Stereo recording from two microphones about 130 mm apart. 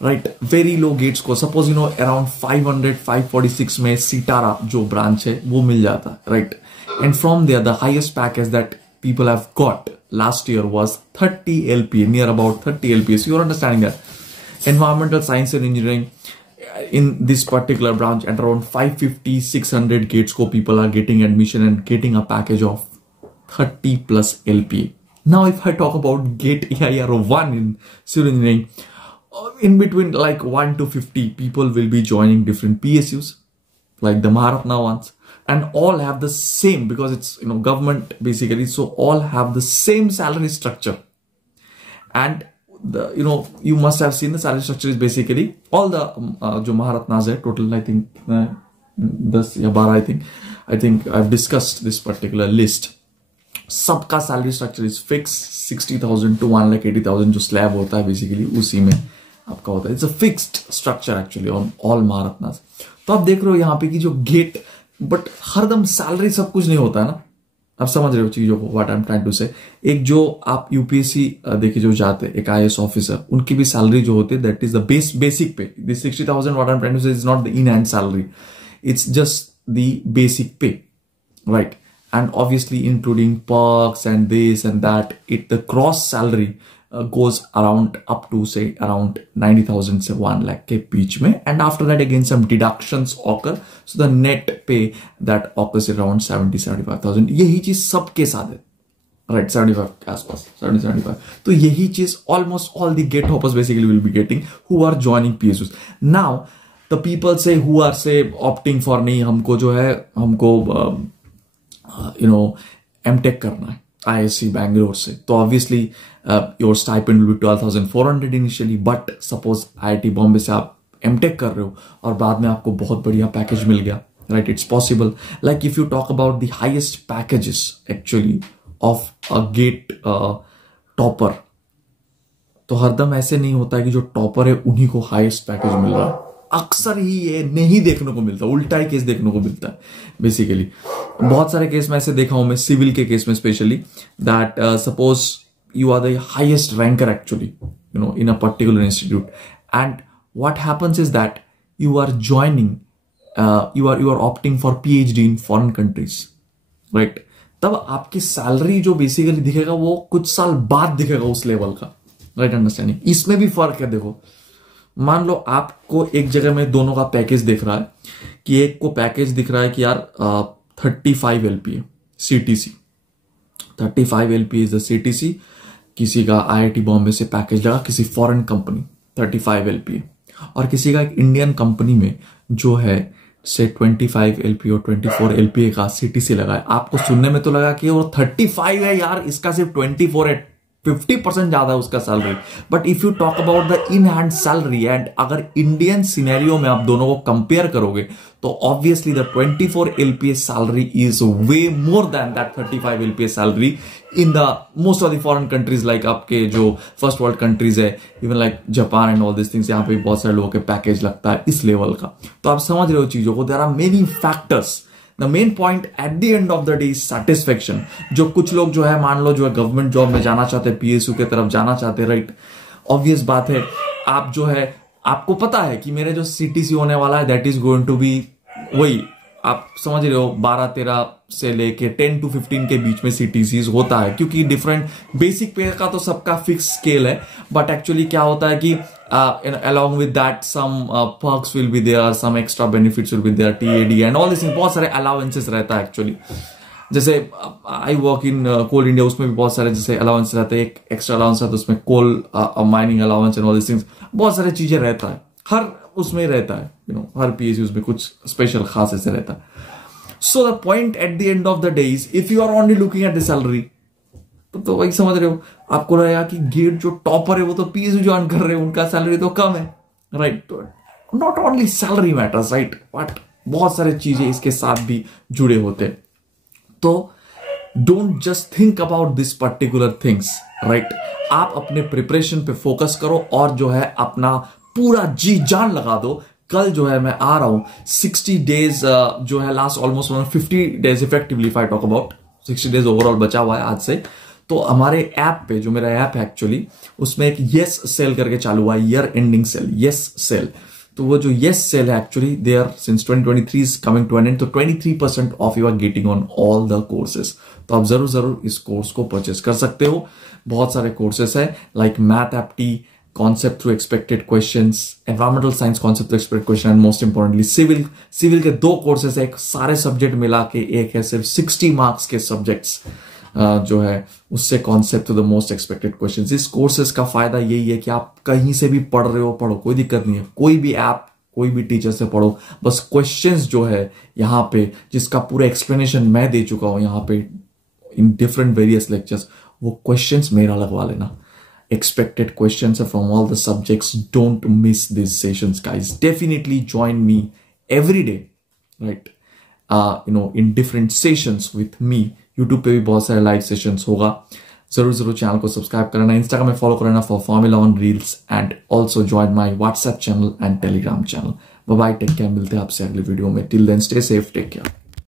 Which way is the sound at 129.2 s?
40° right (ahead or behind).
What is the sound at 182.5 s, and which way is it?
Speech, 35° right (ahead or behind).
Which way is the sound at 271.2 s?
35° right (ahead or behind).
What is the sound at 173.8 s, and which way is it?
Speech, 40° right (ahead or behind).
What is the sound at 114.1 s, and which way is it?
Speech, 35° right (ahead or behind).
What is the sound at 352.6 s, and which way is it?
Speech, 35° right (ahead or behind).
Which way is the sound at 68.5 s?
40° right (ahead or behind).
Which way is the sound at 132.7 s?
35° right (ahead or behind).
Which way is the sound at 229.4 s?
40° right (ahead or behind).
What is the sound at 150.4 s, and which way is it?
Speech, 35° right (ahead or behind).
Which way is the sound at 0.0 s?
35° right (ahead or behind).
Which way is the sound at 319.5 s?
40° right (ahead or behind).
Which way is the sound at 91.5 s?
40° right (ahead or behind).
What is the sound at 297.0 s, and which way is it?
Speech, 35° right (ahead or behind).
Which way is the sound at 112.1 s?
35° right (ahead or behind).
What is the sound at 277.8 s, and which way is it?
Speech, 35° right (ahead or behind).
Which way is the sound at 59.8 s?
35° right (ahead or behind).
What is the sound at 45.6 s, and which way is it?
Speech, 40° right (ahead or behind).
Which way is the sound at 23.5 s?
40° right (ahead or behind).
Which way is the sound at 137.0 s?
35° right (ahead or behind).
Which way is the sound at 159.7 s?
35° right (ahead or behind).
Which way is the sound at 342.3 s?
40° right (ahead or behind).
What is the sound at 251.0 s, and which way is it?
Speech, 35° right (ahead or behind).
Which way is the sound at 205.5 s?
35° right (ahead or behind).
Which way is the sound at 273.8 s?
35° right (ahead or behind).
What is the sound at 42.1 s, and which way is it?
Speech, 40° right (ahead or behind).